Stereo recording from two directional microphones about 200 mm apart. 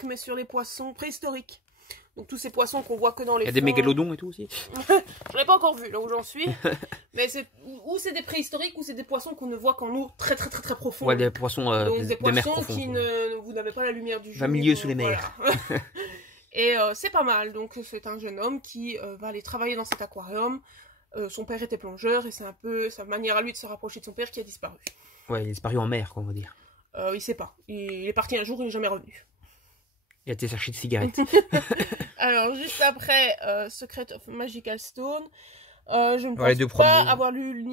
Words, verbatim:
mais sur les poissons préhistoriques. Donc tous ces poissons qu'on voit que dans les... Il y a des mégalodons et tout aussi. Je l'ai pas encore vu, là où j'en suis. Mais c'est ou c'est des préhistoriques, ou c'est des poissons qu'on ne voit qu'en eau très très très très profonde. Ouais, des poissons, euh, Donc, des, des poissons des mers profondes, qui ne... Vous n'avez pas la lumière du jour. vingt milieux sous les mers. Voilà. Et euh, c'est pas mal. Donc c'est un jeune homme qui euh, va aller travailler dans cet aquarium. Euh, son père était plongeur, et c'est un peu sa manière à lui de se rapprocher de son père qui a disparu. Ouais, il a disparu en mer, quoi, on va dire. Euh, il sait pas. Il est parti un jour, il n'est jamais revenu. Il a été chercher des cigarettes. Alors, juste après, euh, Secret of Magical Stone, euh, je ne pense ouais, pas premiers. avoir lu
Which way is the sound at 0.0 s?
45° right (ahead or behind).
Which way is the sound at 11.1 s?
5° left (ahead or behind).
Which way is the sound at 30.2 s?
5° left (ahead or behind).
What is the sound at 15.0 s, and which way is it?
Speech, 45° right (ahead or behind).